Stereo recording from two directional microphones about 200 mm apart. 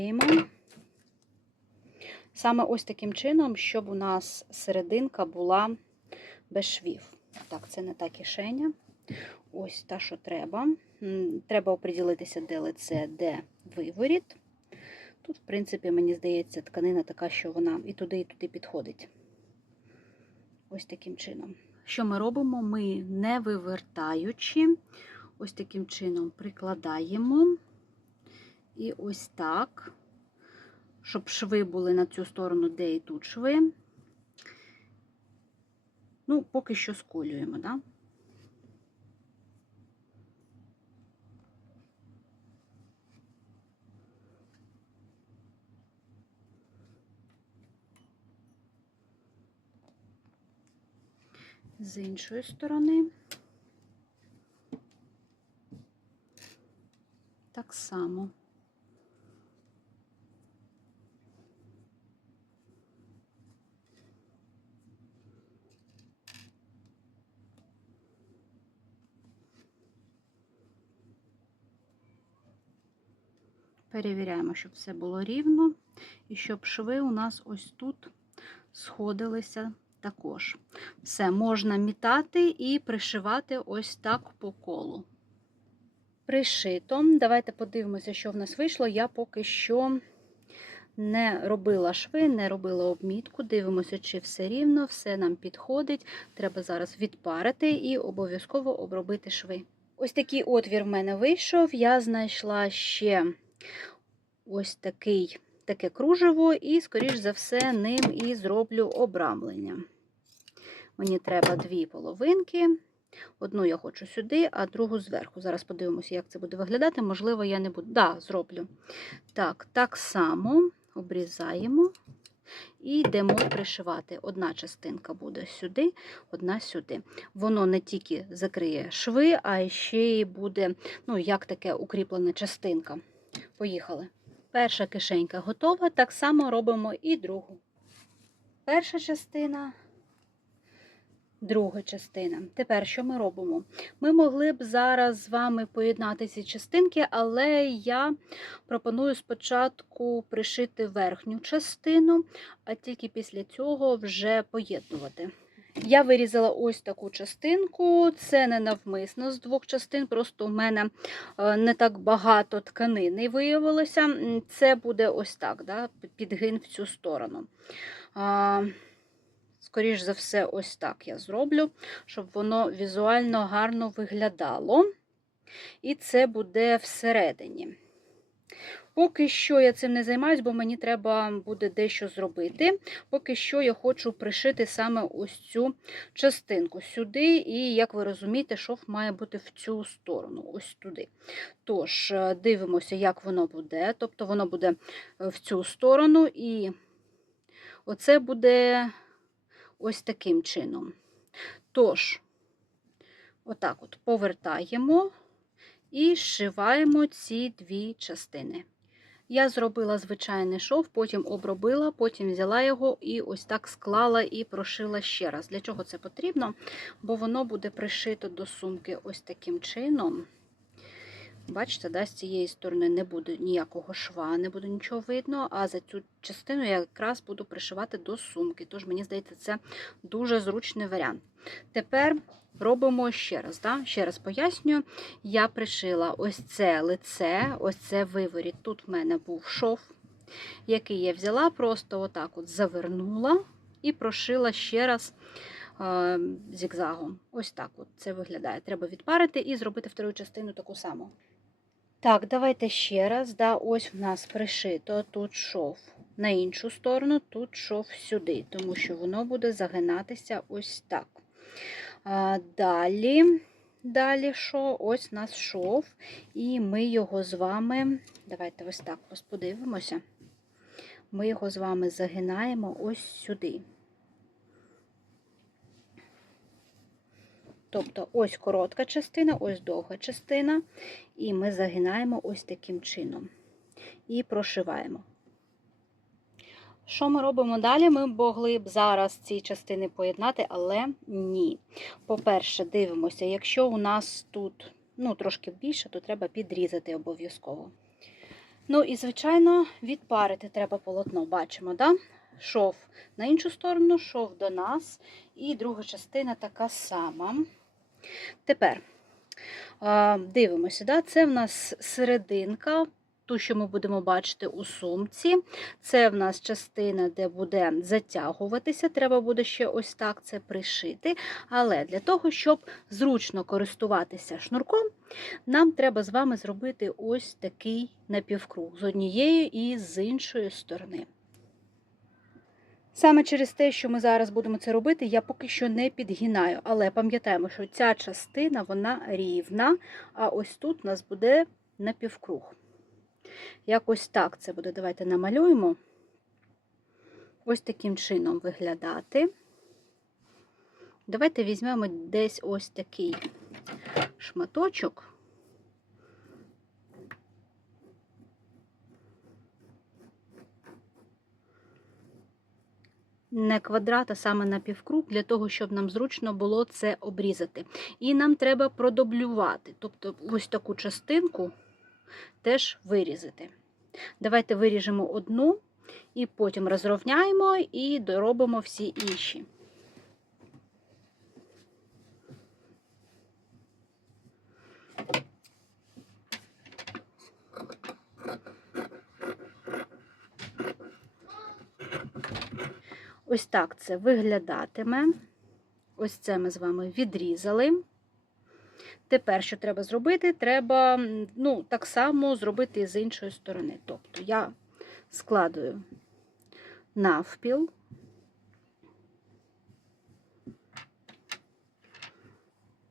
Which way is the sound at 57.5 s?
20° left (ahead or behind).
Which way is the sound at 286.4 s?
Centre (ahead or behind).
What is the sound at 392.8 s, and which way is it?
A woman's voice, centre (ahead or behind).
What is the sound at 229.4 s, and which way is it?
Speech, centre (ahead or behind).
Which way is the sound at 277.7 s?
5° left (ahead or behind).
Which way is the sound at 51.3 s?
Centre (ahead or behind).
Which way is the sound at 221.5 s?
Centre (ahead or behind).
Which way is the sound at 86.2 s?
5° right (ahead or behind).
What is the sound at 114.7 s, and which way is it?
Speech, centre (ahead or behind).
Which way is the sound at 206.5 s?
5° right (ahead or behind).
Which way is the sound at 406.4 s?
15° right (ahead or behind).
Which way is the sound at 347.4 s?
10° left (ahead or behind).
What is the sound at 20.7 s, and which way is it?
Speech, 5° right (ahead or behind).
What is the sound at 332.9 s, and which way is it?
A woman's voice, centre (ahead or behind).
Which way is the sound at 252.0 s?
Centre (ahead or behind).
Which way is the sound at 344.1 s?
5° left (ahead or behind).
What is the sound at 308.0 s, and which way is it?
Speech, 5° right (ahead or behind).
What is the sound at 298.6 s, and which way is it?
Speech, centre (ahead or behind).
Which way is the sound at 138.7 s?
Centre (ahead or behind).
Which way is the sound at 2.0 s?
5° right (ahead or behind).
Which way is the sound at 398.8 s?
Centre (ahead or behind).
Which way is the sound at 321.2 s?
Centre (ahead or behind).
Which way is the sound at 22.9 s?
Centre (ahead or behind).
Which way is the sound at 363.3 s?
10° left (ahead or behind).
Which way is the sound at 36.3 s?
10° left (ahead or behind).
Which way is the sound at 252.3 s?
Centre (ahead or behind).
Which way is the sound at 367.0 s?
Centre (ahead or behind).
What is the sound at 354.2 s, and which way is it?
Speech, 5° right (ahead or behind).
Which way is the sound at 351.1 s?
Centre (ahead or behind).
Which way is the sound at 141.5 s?
10° right (ahead or behind).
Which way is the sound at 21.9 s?
5° left (ahead or behind).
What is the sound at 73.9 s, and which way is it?
Speech, 5° right (ahead or behind).